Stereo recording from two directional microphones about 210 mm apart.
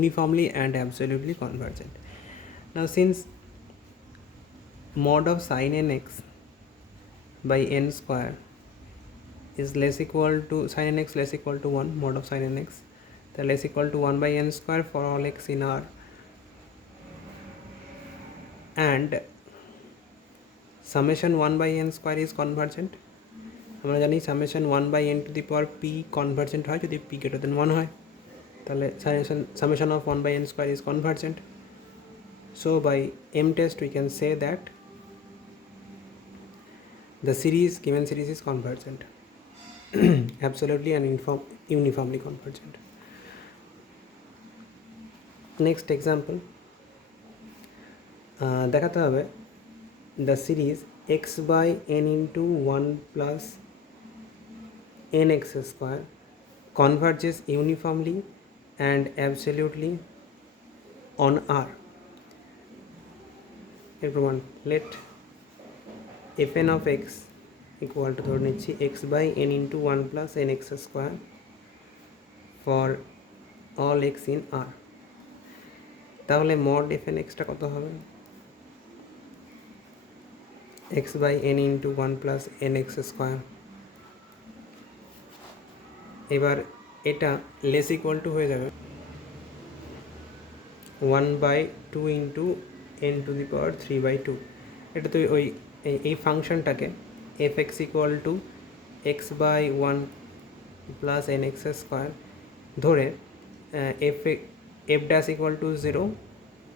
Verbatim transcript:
uniformly and absolutely convergent. Now since mod of sin nx by n square is less equal to sin nx less equal to one, mod of sin nx the less equal to one by n square for all x in R, and summation one by n square is convergent. আমরা জানি summation one by n to the power p convergent হয় যদি p greater than one হয়, তাহলে summation summation of one by n square is convergent. So by m test we can say that the series given series is convergent, absolutely and uniform, uniformly convergent. Next example, uh, দেখাতে হবে the series x by n into one plus nx square converges uniformly and absolutely on R. Everyone, let fn of x equal to ধরে নিচ্ছি x by n into one plus nx square for all x in R. তাহলে mod fn x টা কত হবে? x by n into one plus nx square. এবার এটা less equal to হয়ে যাবে one by two into n to the power three by two. এটা তো ওই এই ফাংশনটাকে fx equal to x by one plus nx square ধরে f f dash equal to zero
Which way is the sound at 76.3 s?
45° left (ahead or behind).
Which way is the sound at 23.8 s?
45° left (ahead or behind).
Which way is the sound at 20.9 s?
45° left (ahead or behind).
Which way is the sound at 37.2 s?
45° left (ahead or behind).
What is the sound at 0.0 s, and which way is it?
Speech, 45° left (ahead or behind).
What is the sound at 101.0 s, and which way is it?
Speech, 45° left (ahead or behind).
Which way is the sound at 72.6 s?
50° left (ahead or behind).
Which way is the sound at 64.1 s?
45° left (ahead or behind).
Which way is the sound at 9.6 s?
40° left (ahead or behind).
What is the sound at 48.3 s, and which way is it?
Speech, 45° left (ahead or behind).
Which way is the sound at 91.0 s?
50° left (ahead or behind).